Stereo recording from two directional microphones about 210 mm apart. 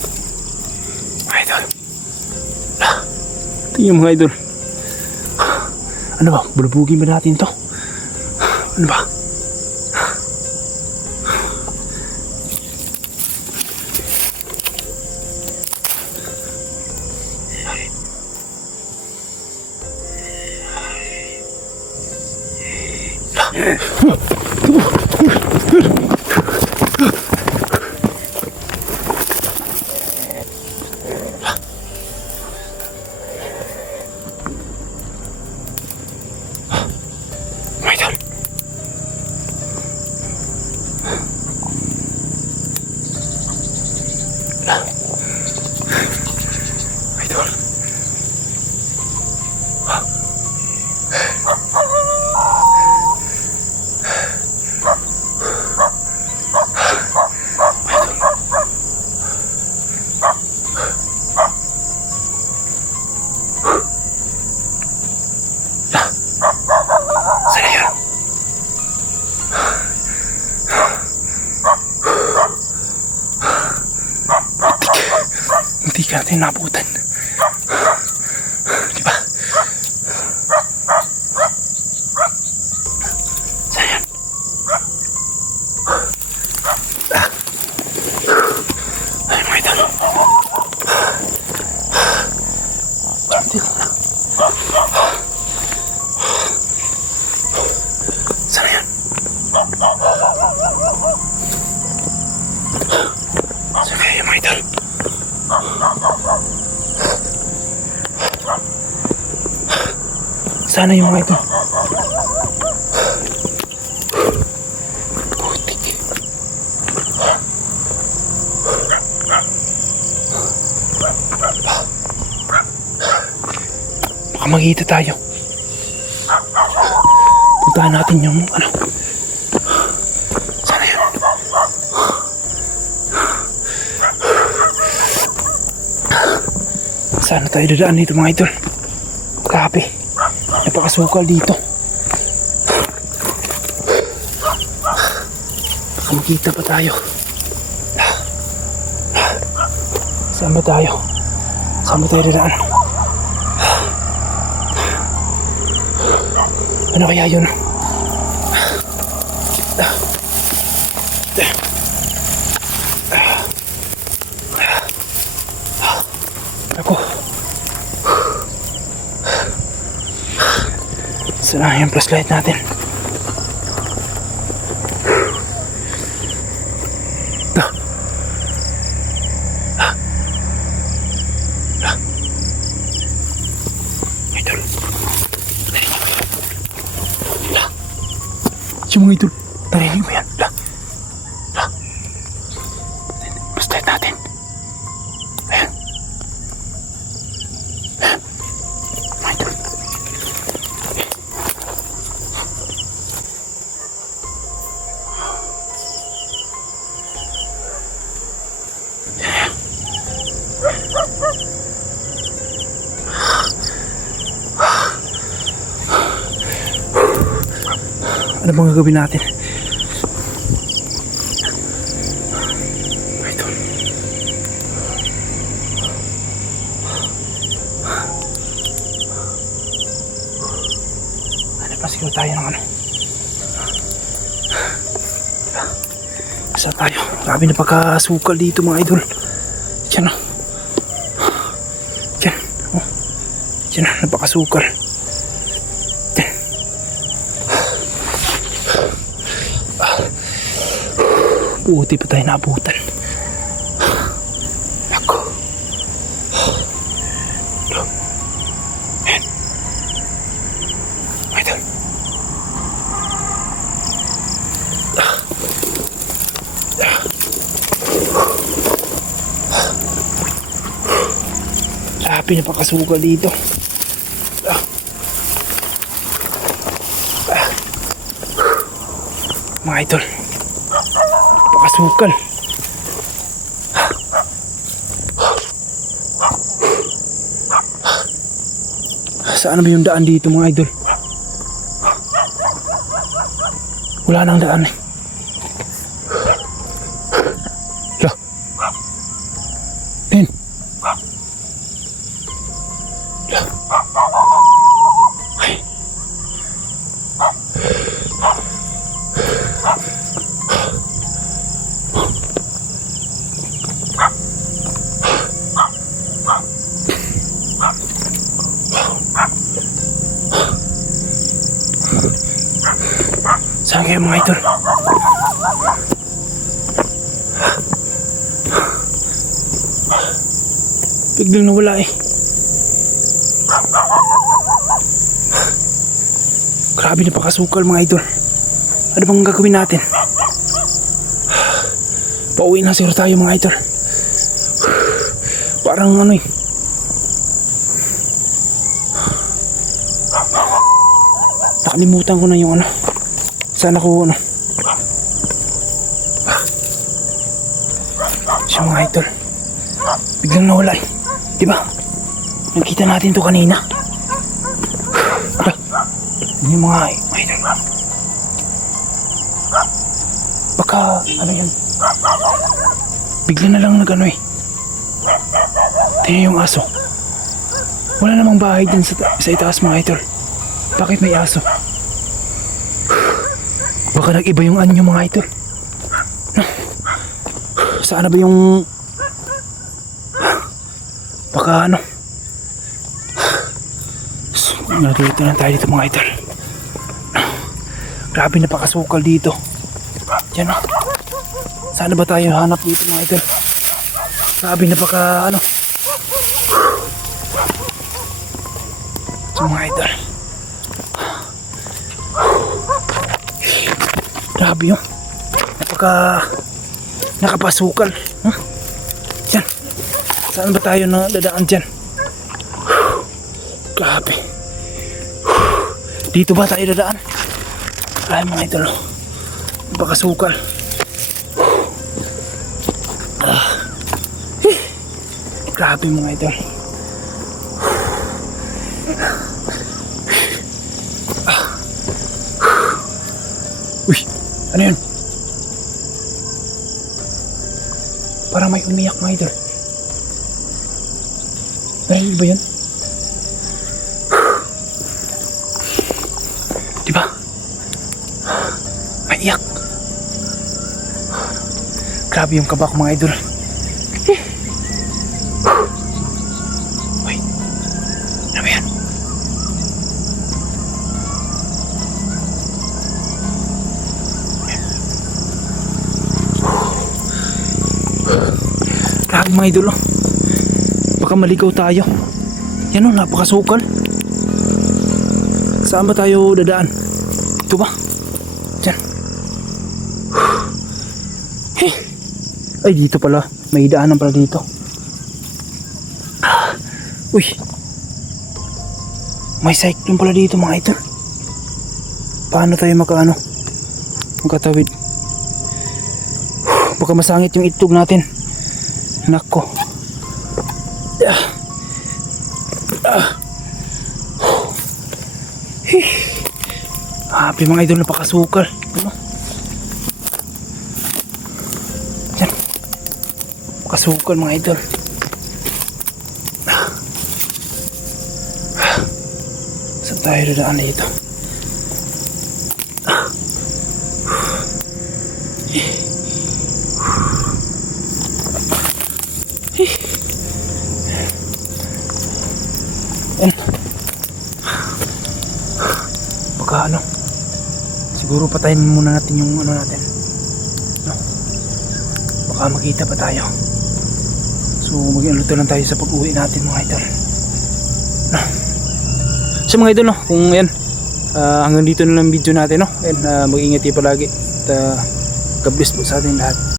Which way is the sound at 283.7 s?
10° right (ahead or behind).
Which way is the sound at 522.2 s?
10° right (ahead or behind).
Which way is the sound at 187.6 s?
25° right (ahead or behind).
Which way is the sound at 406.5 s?
15° right (ahead or behind).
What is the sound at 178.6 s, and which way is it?
Cricket, 50° left (ahead or behind).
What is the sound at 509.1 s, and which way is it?
Cricket, 40° right (ahead or behind).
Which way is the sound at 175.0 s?
10° left (ahead or behind).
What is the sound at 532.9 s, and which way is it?
Insect, 10° right (ahead or behind).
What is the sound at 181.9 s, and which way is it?
Cricket, 5° right (ahead or behind).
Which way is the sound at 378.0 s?
35° right (ahead or behind).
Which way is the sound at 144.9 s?
15° right (ahead or behind).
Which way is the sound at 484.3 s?
50° right (ahead or behind).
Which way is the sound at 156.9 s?
20° right (ahead or behind).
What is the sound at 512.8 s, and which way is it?
Hiccup, 25° right (ahead or behind).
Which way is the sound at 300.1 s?
20° right (ahead or behind).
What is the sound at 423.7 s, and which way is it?
Speech, 20° right (ahead or behind).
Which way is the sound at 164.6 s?
15° right (ahead or behind).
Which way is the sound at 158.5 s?
20° right (ahead or behind).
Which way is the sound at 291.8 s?
45° right (ahead or behind).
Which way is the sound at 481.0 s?
30° right (ahead or behind).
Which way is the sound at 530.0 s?
30° right (ahead or behind).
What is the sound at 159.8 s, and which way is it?
Dog, 15° right (ahead or behind).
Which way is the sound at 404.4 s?
10° right (ahead or behind).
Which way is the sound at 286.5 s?
50° right (ahead or behind).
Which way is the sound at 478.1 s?
25° left (ahead or behind).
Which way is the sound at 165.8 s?
15° right (ahead or behind).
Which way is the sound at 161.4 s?
Centre (ahead or behind).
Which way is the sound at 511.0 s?
25° right (ahead or behind).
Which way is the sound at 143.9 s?
20° right (ahead or behind).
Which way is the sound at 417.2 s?
Centre (ahead or behind).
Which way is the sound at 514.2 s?
25° right (ahead or behind).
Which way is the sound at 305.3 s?
35° right (ahead or behind).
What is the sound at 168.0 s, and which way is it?
Cricket, 15° right (ahead or behind).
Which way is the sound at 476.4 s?
15° left (ahead or behind).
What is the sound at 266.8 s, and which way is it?
Vehicle, 25° right (ahead or behind).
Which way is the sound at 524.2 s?
20° right (ahead or behind).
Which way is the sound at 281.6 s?
10° right (ahead or behind).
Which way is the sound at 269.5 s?
20° right (ahead or behind).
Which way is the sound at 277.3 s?
15° right (ahead or behind).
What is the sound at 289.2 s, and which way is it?
Cricket, 20° right (ahead or behind).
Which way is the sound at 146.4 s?
20° right (ahead or behind).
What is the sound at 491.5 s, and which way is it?
Cricket, 25° right (ahead or behind).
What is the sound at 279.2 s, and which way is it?
Cricket, centre (ahead or behind).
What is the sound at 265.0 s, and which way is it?
Dog, 30° right (ahead or behind).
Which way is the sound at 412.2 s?
10° right (ahead or behind).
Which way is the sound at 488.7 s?
15° right (ahead or behind).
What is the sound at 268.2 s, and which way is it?
Snake, 15° right (ahead or behind).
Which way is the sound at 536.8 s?
10° right (ahead or behind).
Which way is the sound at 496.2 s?
5° right (ahead or behind).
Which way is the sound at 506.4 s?
10° right (ahead or behind).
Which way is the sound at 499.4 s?
Centre (ahead or behind).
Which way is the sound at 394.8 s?
40° right (ahead or behind).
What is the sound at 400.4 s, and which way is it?
Speech, centre (ahead or behind).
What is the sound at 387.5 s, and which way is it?
Speech, 30° right (ahead or behind).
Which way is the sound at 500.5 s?
15° right (ahead or behind).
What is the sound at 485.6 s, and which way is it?
Speech, 20° right (ahead or behind).